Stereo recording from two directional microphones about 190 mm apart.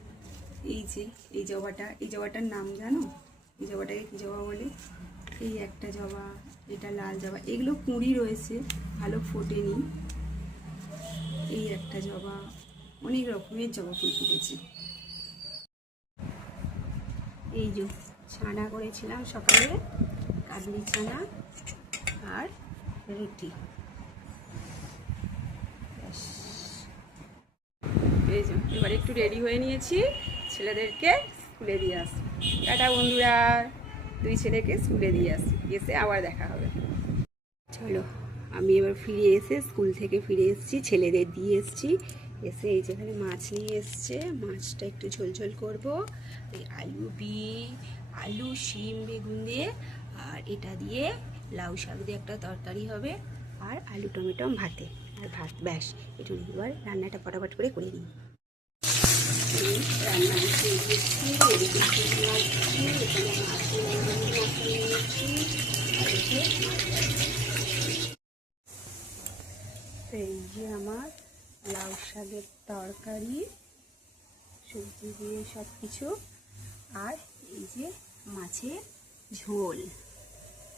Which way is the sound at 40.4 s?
Centre (ahead or behind).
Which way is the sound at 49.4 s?
5° right (ahead or behind).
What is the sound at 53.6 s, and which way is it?
Speech, 15° right (ahead or behind).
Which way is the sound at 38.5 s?
Centre (ahead or behind).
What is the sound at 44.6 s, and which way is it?
A woman's voice, 5° right (ahead or behind).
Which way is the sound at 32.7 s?
10° right (ahead or behind).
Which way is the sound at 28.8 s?
Centre (ahead or behind).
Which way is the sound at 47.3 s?
5° right (ahead or behind).